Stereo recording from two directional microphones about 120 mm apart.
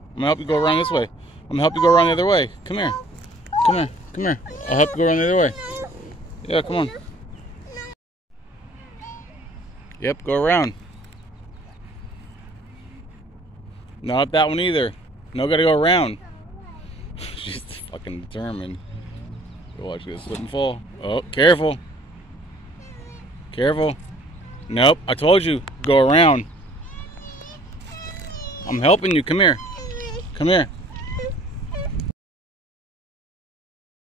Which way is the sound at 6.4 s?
55° left (ahead or behind).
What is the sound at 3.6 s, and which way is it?
Speech, 65° left (ahead or behind).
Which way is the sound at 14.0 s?
40° left (ahead or behind).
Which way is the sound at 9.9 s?
25° left (ahead or behind).